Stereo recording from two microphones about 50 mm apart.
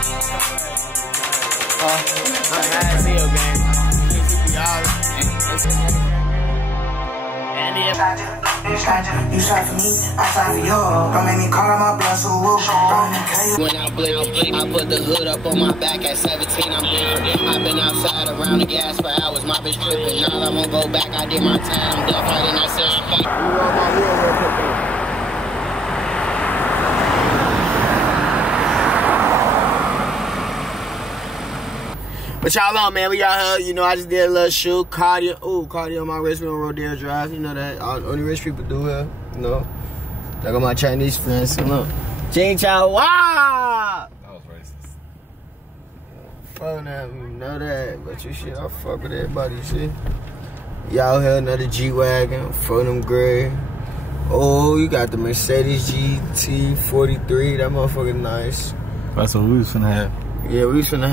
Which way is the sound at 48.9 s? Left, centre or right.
Right.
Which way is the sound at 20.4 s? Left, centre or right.
Centre.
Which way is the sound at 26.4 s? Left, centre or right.
Left.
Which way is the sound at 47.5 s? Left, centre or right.
Left.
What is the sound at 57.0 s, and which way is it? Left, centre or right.
Speech, left.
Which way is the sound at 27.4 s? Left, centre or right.
Centre.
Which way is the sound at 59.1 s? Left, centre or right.
Right.